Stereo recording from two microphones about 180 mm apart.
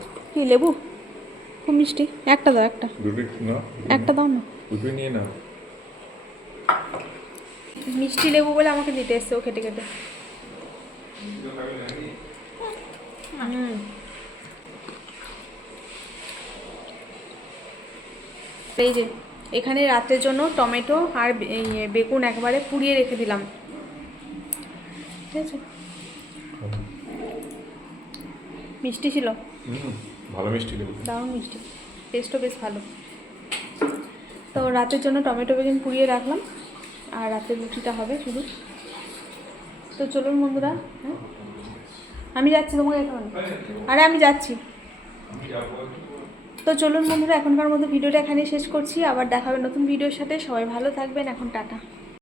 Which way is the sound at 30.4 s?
15° right (ahead or behind).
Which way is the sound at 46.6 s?
15° right (ahead or behind).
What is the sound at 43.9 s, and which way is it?
A woman's voice, 20° right (ahead or behind).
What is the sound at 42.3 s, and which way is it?
A woman's voice, 15° right (ahead or behind).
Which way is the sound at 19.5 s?
25° right (ahead or behind).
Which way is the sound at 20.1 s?
10° right (ahead or behind).